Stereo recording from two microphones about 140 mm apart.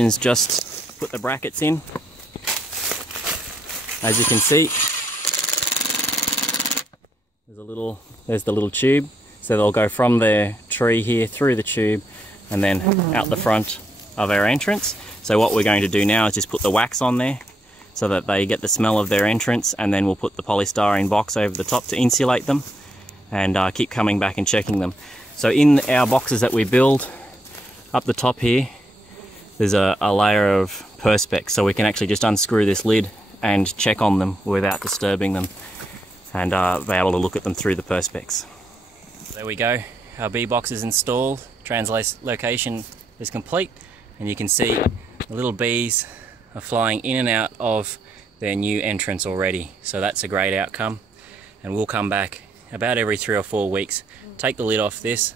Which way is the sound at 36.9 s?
5° left (ahead or behind).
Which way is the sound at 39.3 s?
15° right (ahead or behind).